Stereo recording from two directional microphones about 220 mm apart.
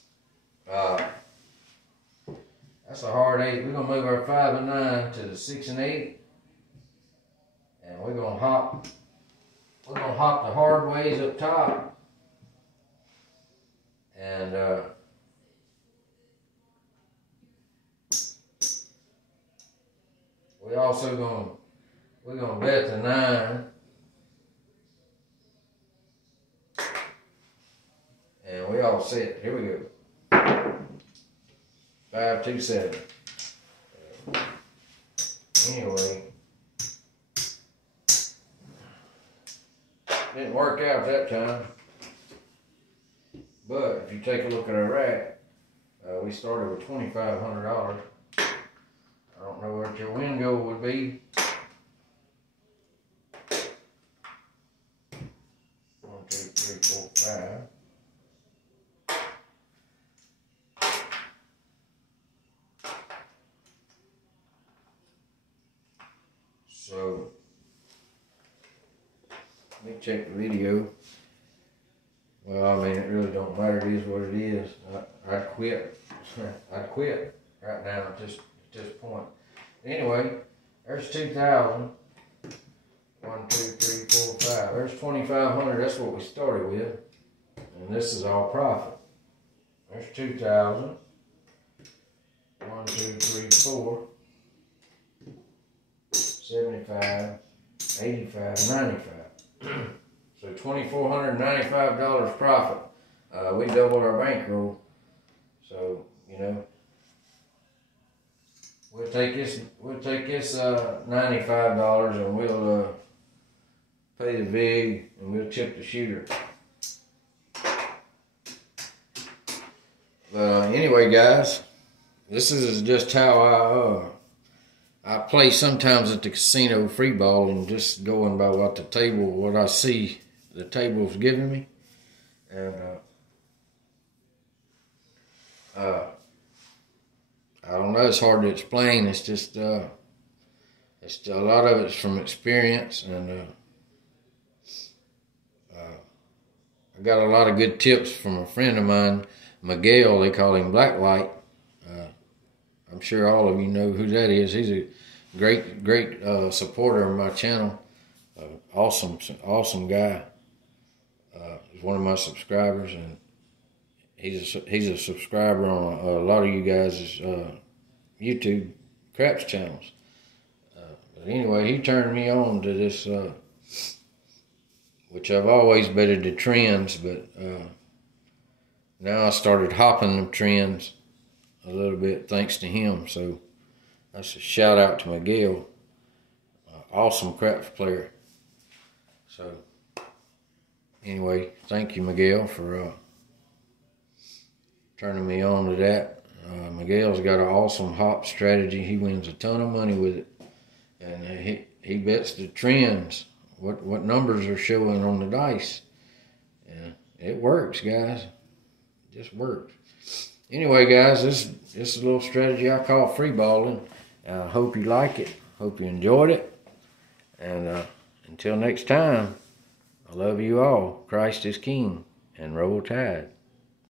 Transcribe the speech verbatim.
Uh, that's a hard eight. We're going to move our five and nine to the six and eight. And we're going to hop, we're going to hop the hard ways up top. And uh, we're also going to, we're going to bet the nine. And we all set. Here we go. Five, two, seven. Anyway. Didn't work out that time. But if you take a look at our rack, uh, we started with twenty-five hundred dollars. I don't know what your win goal would be. One, two, three, four, five. So, let me check the video. Well, I mean, it really don't matter. It is what it is. I, I'd quit. I'd quit right now at this, at this point. Anyway, there's two thousand. One, two, three, four, five. There's twenty-five hundred. That's what we started with. And this is all profit. There's two thousand. One, two, three, four. seventy-five, eighty-five, ninety-five. So twenty-four hundred ninety-five dollars profit. Uh, we doubled our bankroll. So, you know, we'll take this we'll take this uh, ninety-five dollars and we'll uh, pay the vig and we'll chip the shooter. Uh, anyway, guys, this is just how I uh I play sometimes at the casino free ball and just going by what the table, what I see the table's giving me. And uh, uh, I don't know, it's hard to explain. It's just, uh, it's a lot of it's from experience. And uh, uh, I got a lot of good tips from a friend of mine, Miguel, they call him Blacklight. Uh, I'm sure all of you know who that is. He's a great, great uh, supporter of my channel. Uh, awesome, awesome guy. Uh, he's one of my subscribers, and he's a, he's a subscriber on a, a lot of you guys' uh, YouTube craps channels. Uh, but anyway, he turned me on to this, uh, which I've always betted the trends, but uh, now I started hopping the trends a little bit thanks to him. So that's a shout out to Miguel. Uh, awesome craps player. So anyway, thank you, Miguel, for uh, turning me on to that. Uh, Miguel's got an awesome hop strategy. He wins a ton of money with it, and he he bets the trends, what what numbers are showing on the dice. And it works, guys. It just works. Anyway, guys, this, this is a little strategy I call free balling. I uh, hope you like it. Hope you enjoyed it. And uh, until next time, I love you all. Christ is King, and roll tide.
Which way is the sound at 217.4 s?
10° left (ahead or behind).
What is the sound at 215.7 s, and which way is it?
Speech, 25° right (ahead or behind).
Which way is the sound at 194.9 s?
45° right (ahead or behind).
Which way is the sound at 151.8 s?
50° right (ahead or behind).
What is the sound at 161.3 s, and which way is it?
Speech, 40° right (ahead or behind).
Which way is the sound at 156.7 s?
50° right (ahead or behind).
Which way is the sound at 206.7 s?
50° right (ahead or behind).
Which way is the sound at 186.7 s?
35° right (ahead or behind).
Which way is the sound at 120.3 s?
50° right (ahead or behind).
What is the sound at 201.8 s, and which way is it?
Speech, 50° right (ahead or behind).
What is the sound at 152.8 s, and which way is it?
A man's voice, 50° right (ahead or behind).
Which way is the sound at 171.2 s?
50° right (ahead or behind).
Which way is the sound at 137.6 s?
50° right (ahead or behind).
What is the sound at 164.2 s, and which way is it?
Speech, 40° right (ahead or behind).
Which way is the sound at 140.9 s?
55° right (ahead or behind).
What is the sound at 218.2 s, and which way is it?
Speech, centre (ahead or behind).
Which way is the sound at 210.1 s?
50° right (ahead or behind).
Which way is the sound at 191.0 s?
45° right (ahead or behind).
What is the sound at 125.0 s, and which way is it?
Speech, 55° right (ahead or behind).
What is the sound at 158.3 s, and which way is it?
Speech, 35° right (ahead or behind).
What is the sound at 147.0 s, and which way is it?
A man's voice, 55° right (ahead or behind).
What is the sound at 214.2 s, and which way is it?
Speech, 25° right (ahead or behind).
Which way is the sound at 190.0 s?
40° right (ahead or behind).